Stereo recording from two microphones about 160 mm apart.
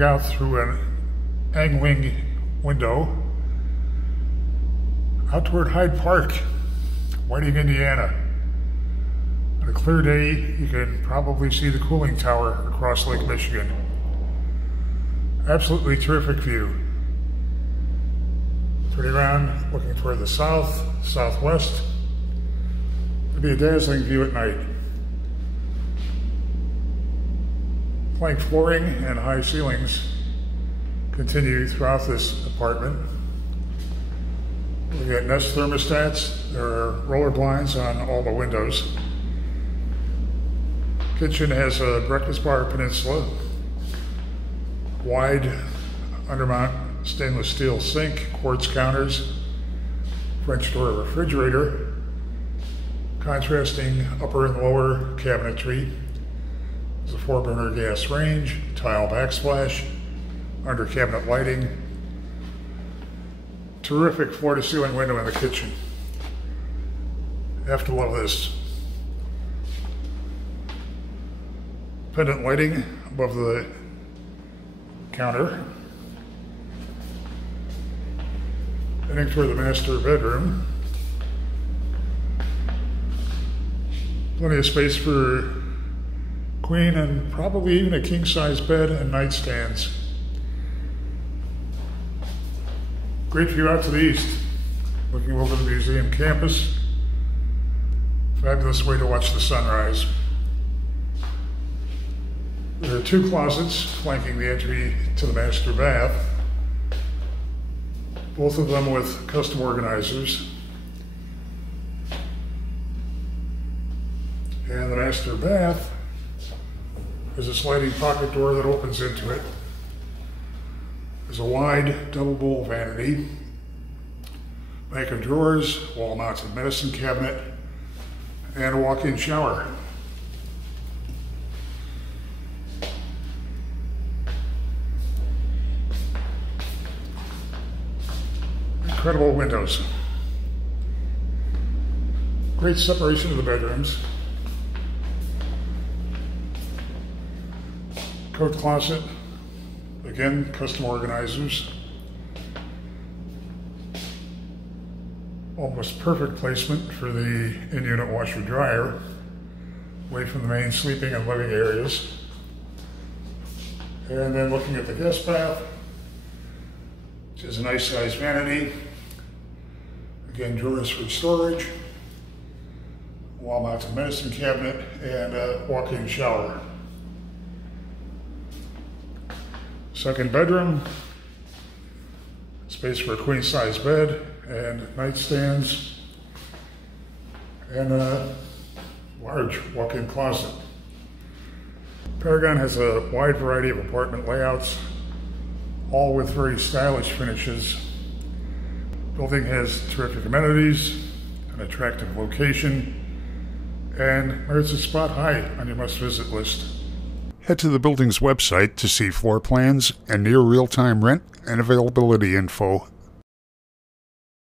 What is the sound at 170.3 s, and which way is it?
A man's voice, centre (ahead or behind).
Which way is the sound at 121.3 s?
Centre (ahead or behind).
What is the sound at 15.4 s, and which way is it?
A man's voice, 15° right (ahead or behind).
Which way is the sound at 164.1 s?
15° right (ahead or behind).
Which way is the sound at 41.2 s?
5° right (ahead or behind).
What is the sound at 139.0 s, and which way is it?
A man's voice, centre (ahead or behind).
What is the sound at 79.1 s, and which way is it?
A man's voice, 10° right (ahead or behind).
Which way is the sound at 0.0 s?
10° right (ahead or behind).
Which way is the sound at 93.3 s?
10° right (ahead or behind).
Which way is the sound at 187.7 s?
20° right (ahead or behind).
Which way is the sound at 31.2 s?
15° right (ahead or behind).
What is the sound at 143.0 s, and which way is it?
A man's voice, 25° right (ahead or behind).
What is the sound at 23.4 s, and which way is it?
A man's voice, 15° right (ahead or behind).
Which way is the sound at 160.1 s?
10° right (ahead or behind).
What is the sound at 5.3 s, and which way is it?
A man's voice, 5° right (ahead or behind).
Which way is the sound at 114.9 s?
10° left (ahead or behind).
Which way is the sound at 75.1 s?
10° right (ahead or behind).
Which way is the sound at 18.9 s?
20° right (ahead or behind).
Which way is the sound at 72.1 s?
5° left (ahead or behind).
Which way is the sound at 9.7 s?
10° right (ahead or behind).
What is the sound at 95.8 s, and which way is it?
A man's voice, 10° right (ahead or behind).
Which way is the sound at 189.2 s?
10° right (ahead or behind).